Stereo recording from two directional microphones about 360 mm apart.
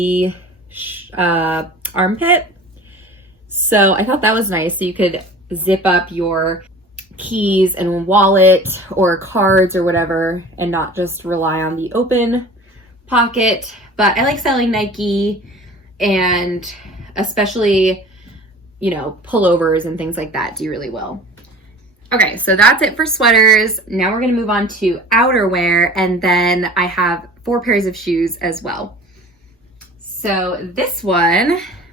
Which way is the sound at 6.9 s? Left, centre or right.
Centre.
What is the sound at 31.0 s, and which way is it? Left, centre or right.
Speech, centre.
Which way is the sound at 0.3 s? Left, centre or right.
Centre.